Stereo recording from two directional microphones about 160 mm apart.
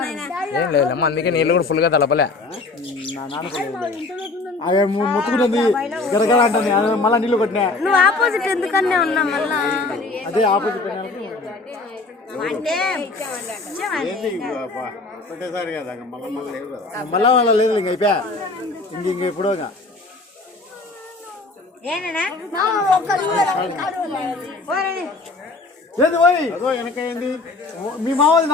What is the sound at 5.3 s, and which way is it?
Speech, centre (ahead or behind).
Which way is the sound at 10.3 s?
30° left (ahead or behind).